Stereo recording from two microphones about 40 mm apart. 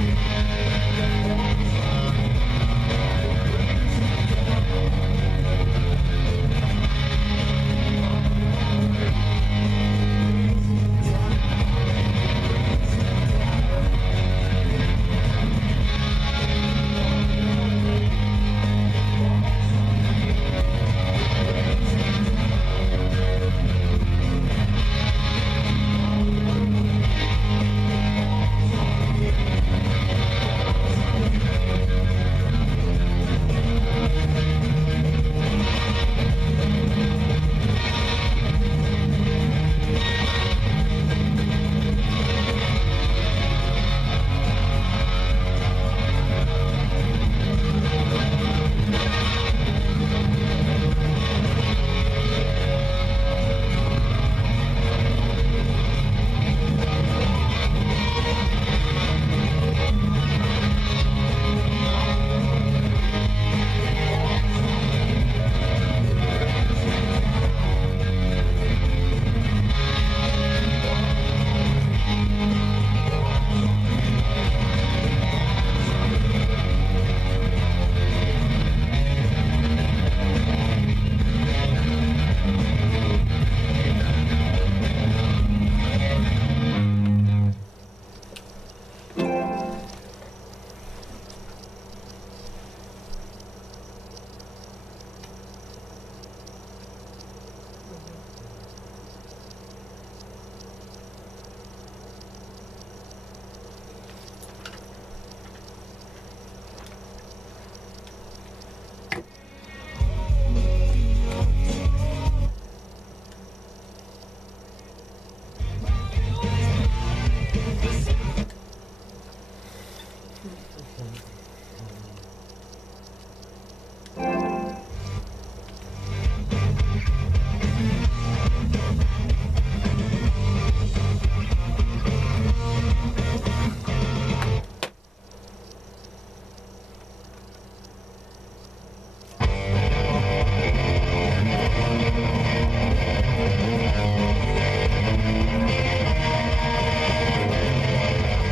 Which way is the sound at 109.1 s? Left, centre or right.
Left.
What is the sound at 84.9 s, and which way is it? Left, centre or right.
Music, centre.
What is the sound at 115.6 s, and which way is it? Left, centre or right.
Music, centre.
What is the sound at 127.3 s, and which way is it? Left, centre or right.
Music, centre.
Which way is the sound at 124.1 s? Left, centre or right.
Centre.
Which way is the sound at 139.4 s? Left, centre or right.
Centre.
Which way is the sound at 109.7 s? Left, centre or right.
Centre.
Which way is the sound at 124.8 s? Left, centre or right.
Centre.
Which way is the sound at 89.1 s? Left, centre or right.
Centre.